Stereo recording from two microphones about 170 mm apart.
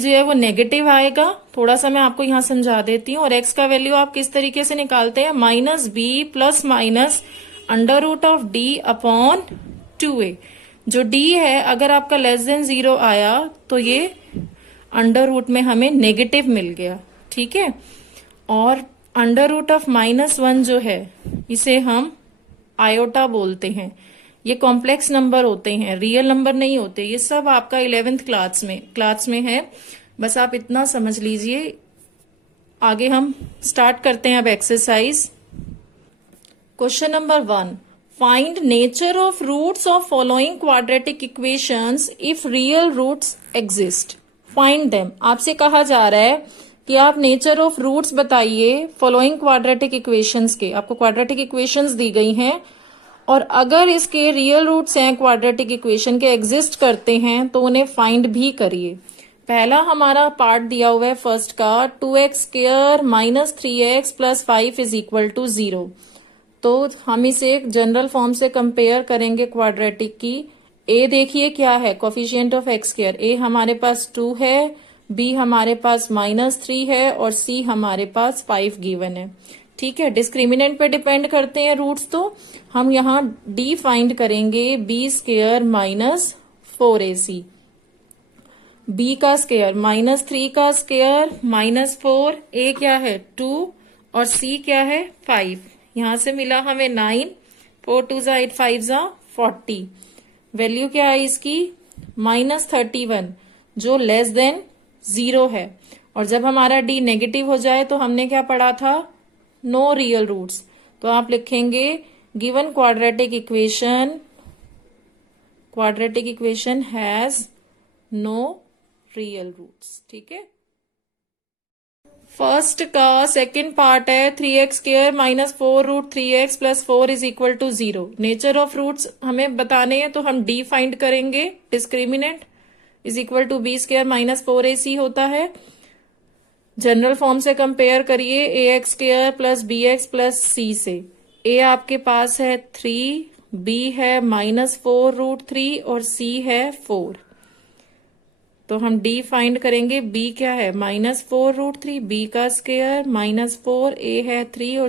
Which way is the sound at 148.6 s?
35° right (ahead or behind).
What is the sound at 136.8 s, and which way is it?
A woman's voice, 35° right (ahead or behind).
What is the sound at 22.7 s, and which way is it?
A woman's voice, 45° right (ahead or behind).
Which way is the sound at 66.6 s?
30° right (ahead or behind).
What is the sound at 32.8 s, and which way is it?
A woman's voice, 50° right (ahead or behind).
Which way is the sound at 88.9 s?
30° right (ahead or behind).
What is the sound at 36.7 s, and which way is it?
A woman's voice, 45° right (ahead or behind).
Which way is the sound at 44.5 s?
35° right (ahead or behind).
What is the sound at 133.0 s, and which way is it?
A woman's voice, 35° right (ahead or behind).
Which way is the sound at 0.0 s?
45° right (ahead or behind).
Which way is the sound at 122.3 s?
45° right (ahead or behind).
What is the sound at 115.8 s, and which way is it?
Speech, 35° right (ahead or behind).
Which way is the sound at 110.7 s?
30° right (ahead or behind).